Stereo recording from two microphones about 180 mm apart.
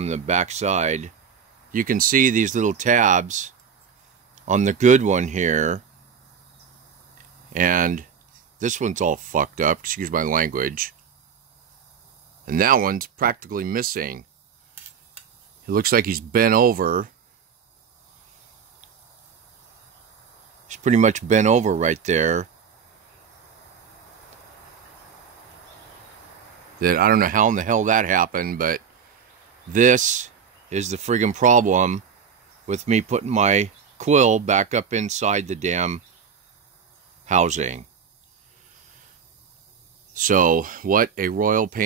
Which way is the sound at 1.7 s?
50° right (ahead or behind).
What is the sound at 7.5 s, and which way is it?
Speech, 50° right (ahead or behind).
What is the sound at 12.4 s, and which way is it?
Speech, 50° right (ahead or behind).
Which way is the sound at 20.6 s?
40° right (ahead or behind).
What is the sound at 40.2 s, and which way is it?
Speech, 50° right (ahead or behind).